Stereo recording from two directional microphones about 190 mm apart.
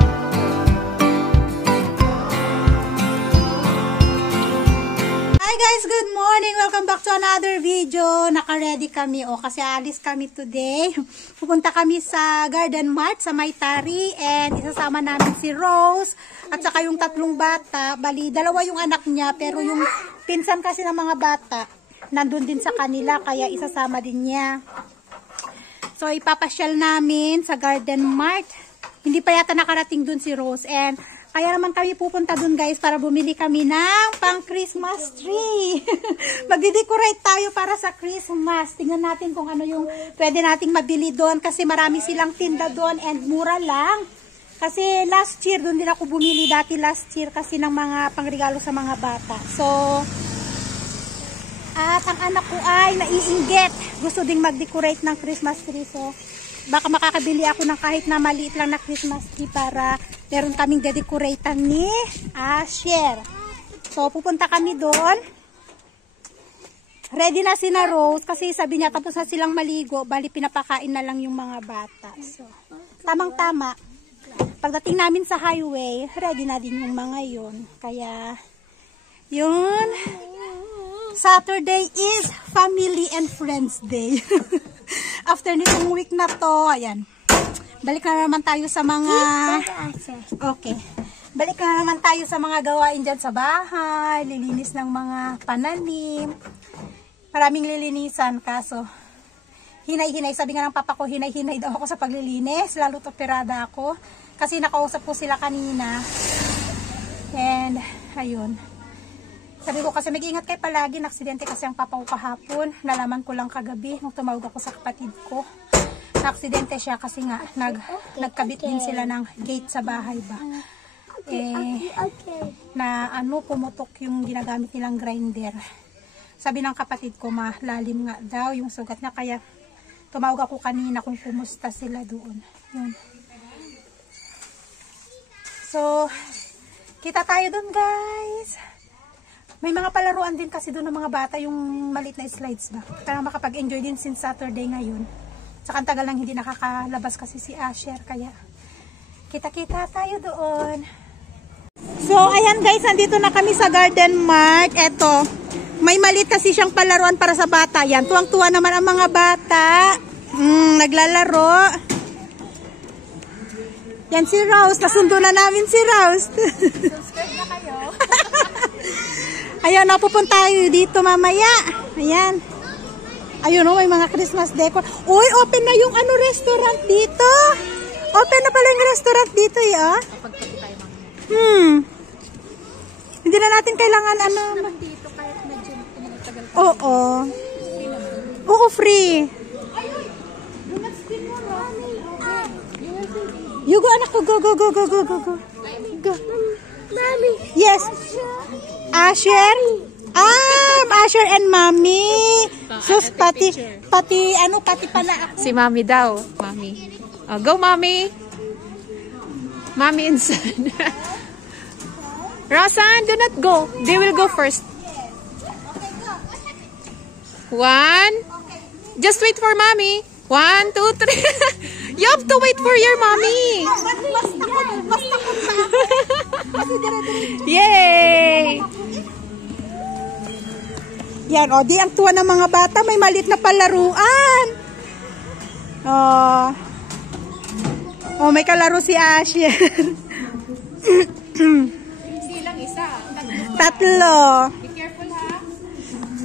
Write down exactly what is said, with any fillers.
Hi guys, good morning! Welcome back to another video. Naka-ready kami o oh, kasi alis kami today. Pupunta kami sa Garden Mart sa Maytari and isasama namin si Rose at saka yung tatlong bata. Bali, dalawa yung anak niya pero yung pinsan kasi ng mga bata nandun din sa kanila kaya isasama din niya. So, ipapasyal namin sa Garden Mart. Hindi pa yata nakarating dun si Rose and kaya naman kami pupunta dun guys para bumili kami ng pang Christmas tree. Magde-decorate tayo para sa Christmas. Tingnan natin kung ano yung pwede nating mabili doon kasi marami silang tinda doon and mura lang. Kasi last year doon din ako bumili dati last year kasi ng mga pangregalo sa mga bata. So, at ang anak ko ay naiinggit. Gusto ding mag-decorate ng Christmas tree. So, baka makakabili ako ng kahit na maliit lang na Christmas tree para meron kaming de-decoratean ni Asher. So, pupunta kami doon. Ready na si na Rose kasi sabi niya tapos na silang maligo. Bali, pinapakain na lang yung mga bata. So, tamang-tama. Pagdating namin sa highway, ready na din yung mga yun. Kaya, yun. Saturday is Family and Friends Day. After nitong week na to, ayan. Balik na naman tayo sa mga okay. Balik na naman tayo sa mga gawain dyan sa bahay, lilinis ng mga pananim. Maraming lilinisan kaso hinay-hinay, sabi nga ng papa ko, hinay-hinay daw ako sa paglilinis, lalo operada ako kasi nakausap ko sila kanina. And ayun. Sabi ko kasi mag-ingat kayo palagi, na-aksidente kasi ang papa ko kahapon. Nalaman ko lang kagabi nung tumawag ako sa kapatid ko. Na-aksidente siya kasi nga nag, nagkabit din sila ng gate sa bahay ba. Eh, na ano, pumutok yung ginagamit nilang grinder. Sabi ng kapatid ko, malalim nga daw yung sugat niya. Kaya tumawag ako kanina kung kumusta sila doon. Yun. So, kita tayo doon guys. May mga palaruan din kasi doon ng mga bata, yung maliit na slides ba. Para makapag-enjoy din since Saturday ngayon. Saka tagal lang hindi nakakalabas kasi si Asher. Kaya kita-kita tayo doon. So, ayan guys, andito na kami sa Garden Mart. Eto, may maliit kasi siyang palaruan para sa bata. Yan, tuwang-tuwa naman ang mga bata. Mm, naglalaro. Yan si Rose. Nasundo na namin si Rose. Subscribe na kayo. Ayun, napupunta tayo dito mamaya. Ayan. Ayun o, may mga Christmas decor. Uy, open na yung ano restaurant dito. Open na pala yung restaurant dito eh, oh. Hmm. Hindi na natin kailangan ano. Dito kahit medyo pinagtagal ka. Oo. Oo, free. You go, anak ko. Go, go, go, go, go, go, go. Go. Mommy. Yes. Asher. Ah, Asher and Mommy. Sus, pati, pati, ano, pati pala ako. Si Mommy daw. Mommy. Oh, go, Mommy. Mommy and son. Rosan, do not go. They will go first. One. Just wait for Mommy. One, two, three. You have to wait for your Mommy. Yay! Yan, o, di ang tuwa ng mga bata, may maliit na palaruan. Oh. Oh, may kalaro si Asher. Hindi lang isa. Tatlo. Be careful ha.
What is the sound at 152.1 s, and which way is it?
A woman's voice, 5° right (ahead or behind).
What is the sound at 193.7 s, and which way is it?
Speech, 30° right (ahead or behind).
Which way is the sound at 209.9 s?
15° left (ahead or behind).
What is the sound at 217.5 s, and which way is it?
A woman's voice, 5° right (ahead or behind).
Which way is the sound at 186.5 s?
20° right (ahead or behind).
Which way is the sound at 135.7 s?
10° right (ahead or behind).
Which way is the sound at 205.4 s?
5° right (ahead or behind).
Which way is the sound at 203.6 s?
20° right (ahead or behind).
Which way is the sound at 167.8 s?
5° right (ahead or behind).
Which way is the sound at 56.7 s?
5° right (ahead or behind).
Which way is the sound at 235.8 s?
10° right (ahead or behind).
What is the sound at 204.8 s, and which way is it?
A woman's voice, 60° right (ahead or behind).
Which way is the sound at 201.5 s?
5° right (ahead or behind).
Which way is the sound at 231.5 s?
15° right (ahead or behind).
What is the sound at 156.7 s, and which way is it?
A woman's voice, 5° right (ahead or behind).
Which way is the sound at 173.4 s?
20° right (ahead or behind).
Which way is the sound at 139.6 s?
10° right (ahead or behind).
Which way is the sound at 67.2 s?
10° right (ahead or behind).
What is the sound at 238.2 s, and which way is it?
A woman's voice, 5° right (ahead or behind).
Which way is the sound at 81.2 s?
5° right (ahead or behind).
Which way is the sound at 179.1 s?
15° right (ahead or behind).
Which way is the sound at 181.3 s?
15° right (ahead or behind).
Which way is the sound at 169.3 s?
5° left (ahead or behind).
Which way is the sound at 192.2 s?
25° right (ahead or behind).